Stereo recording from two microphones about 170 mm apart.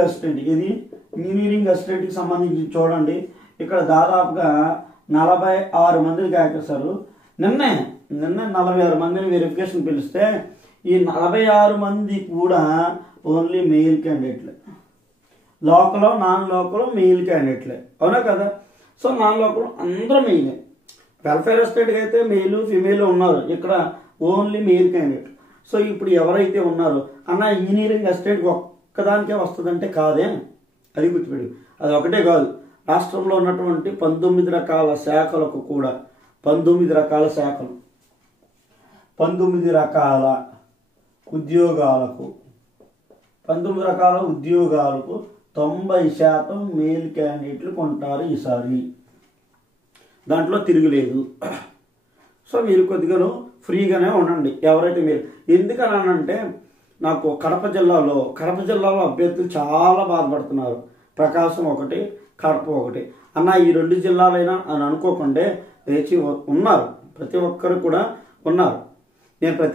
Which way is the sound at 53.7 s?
5° right (ahead or behind).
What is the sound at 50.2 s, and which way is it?
Speech, 5° right (ahead or behind).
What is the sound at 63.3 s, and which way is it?
Speech, 10° right (ahead or behind).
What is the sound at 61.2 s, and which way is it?
Speech, 10° right (ahead or behind).